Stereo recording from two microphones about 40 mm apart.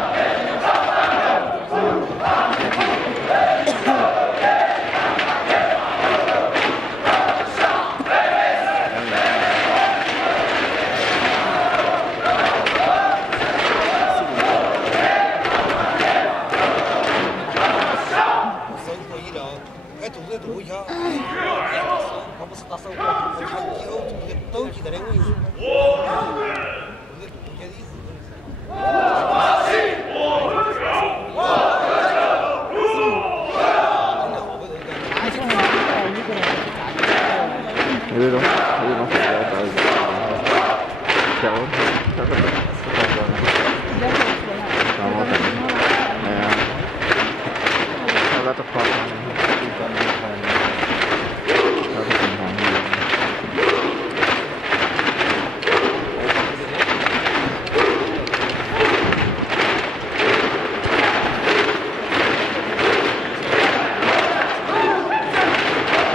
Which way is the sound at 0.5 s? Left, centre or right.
Centre.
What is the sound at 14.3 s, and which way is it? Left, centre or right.
Crowd, centre.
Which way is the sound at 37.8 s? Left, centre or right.
Centre.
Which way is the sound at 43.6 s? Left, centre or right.
Left.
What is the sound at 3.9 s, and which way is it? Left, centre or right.
Crowd, centre.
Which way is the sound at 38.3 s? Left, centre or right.
Centre.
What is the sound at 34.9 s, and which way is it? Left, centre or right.
Run, centre.